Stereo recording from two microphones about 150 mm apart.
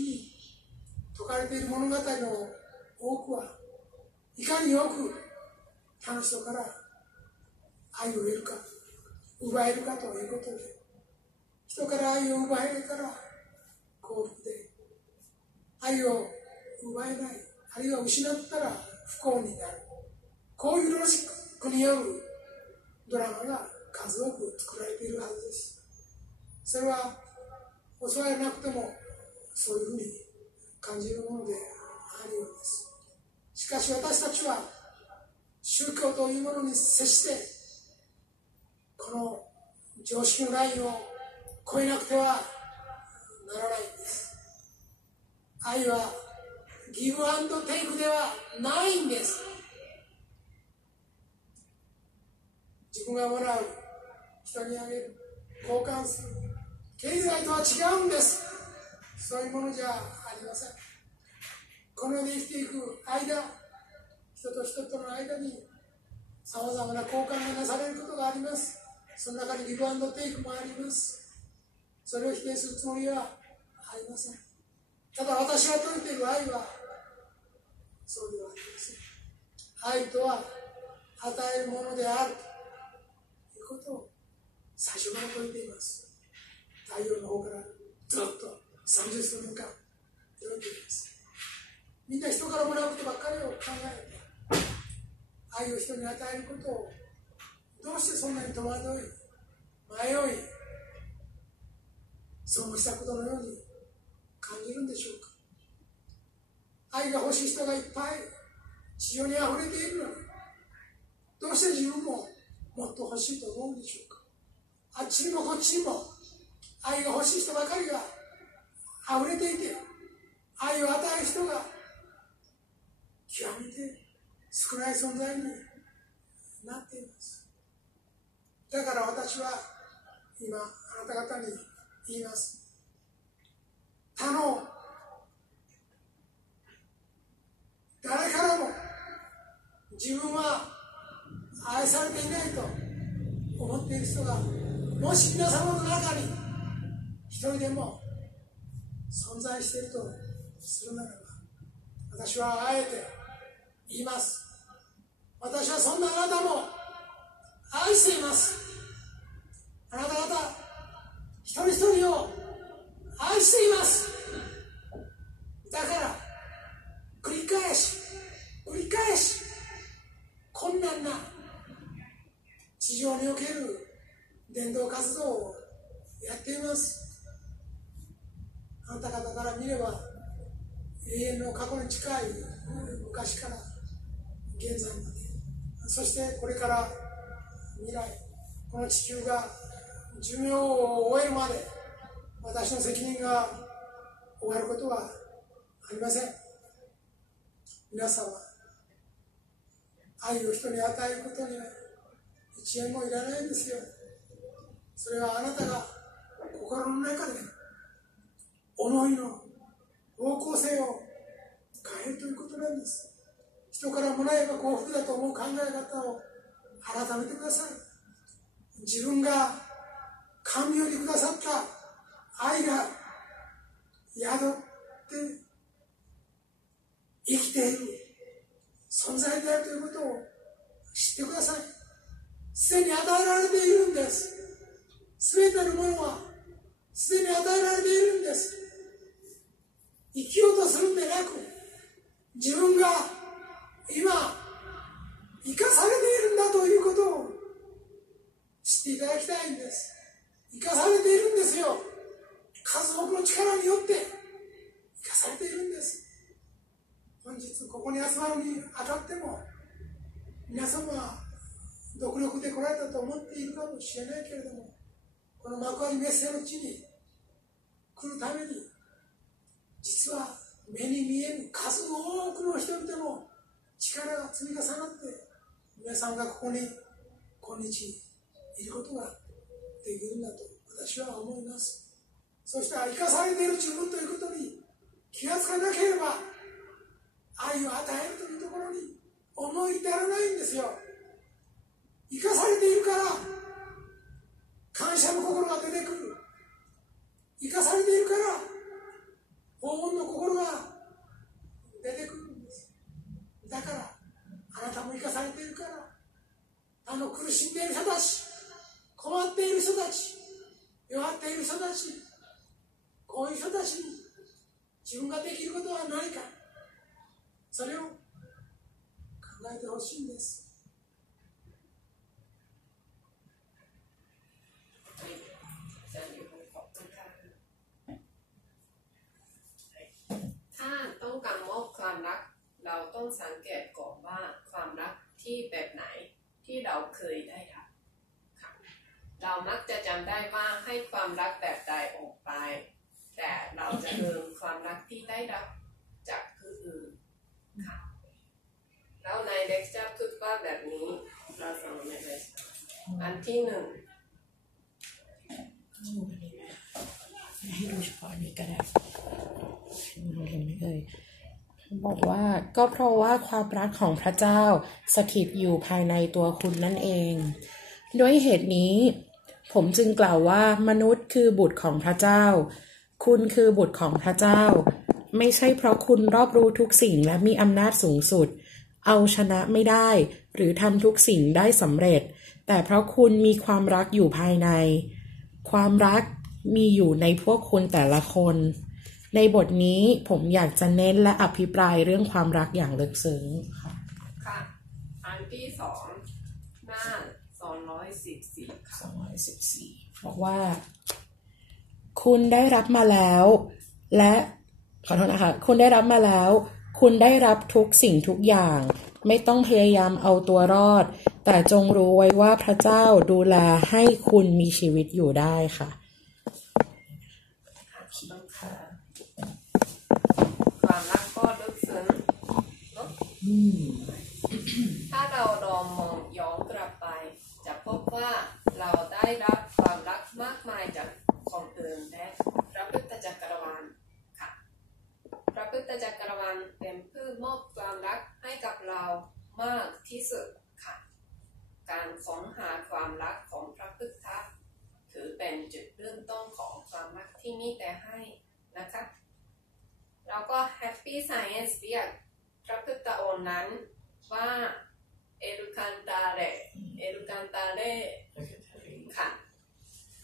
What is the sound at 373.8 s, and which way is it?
A woman's voice, 40° left (ahead or behind).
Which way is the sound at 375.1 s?
50° left (ahead or behind).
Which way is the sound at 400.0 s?
35° left (ahead or behind).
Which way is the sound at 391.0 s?
45° left (ahead or behind).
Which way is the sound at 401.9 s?
45° left (ahead or behind).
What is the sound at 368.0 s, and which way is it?
A woman's voice, 40° left (ahead or behind).